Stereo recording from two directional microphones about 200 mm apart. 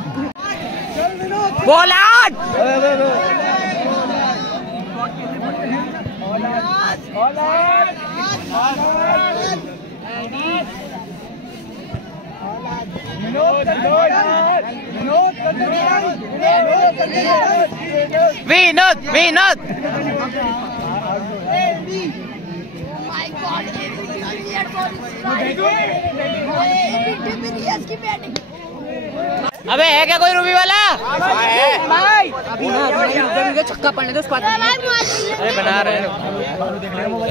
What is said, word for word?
Ball out. Vinod Vinod अबे है क्या कोई रूबी वाला? भाई छक्का पड़ने दो। अरे बना रहे हैं।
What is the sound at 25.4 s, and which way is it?
A man's voice, 55° left (ahead or behind).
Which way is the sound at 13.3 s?
50° left (ahead or behind).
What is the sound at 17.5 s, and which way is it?
Speech, 50° left (ahead or behind).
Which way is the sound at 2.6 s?
40° left (ahead or behind).